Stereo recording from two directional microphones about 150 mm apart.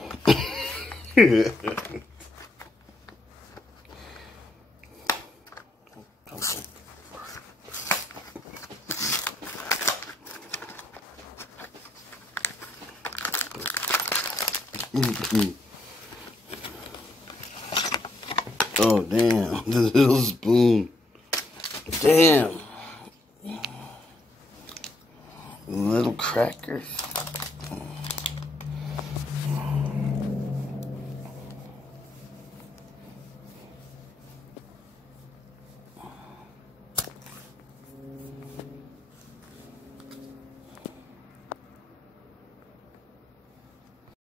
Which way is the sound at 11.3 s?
15° left (ahead or behind).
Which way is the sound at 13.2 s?
15° left (ahead or behind).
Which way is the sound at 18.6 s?
5° left (ahead or behind).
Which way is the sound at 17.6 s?
30° left (ahead or behind).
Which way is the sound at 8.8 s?
15° left (ahead or behind).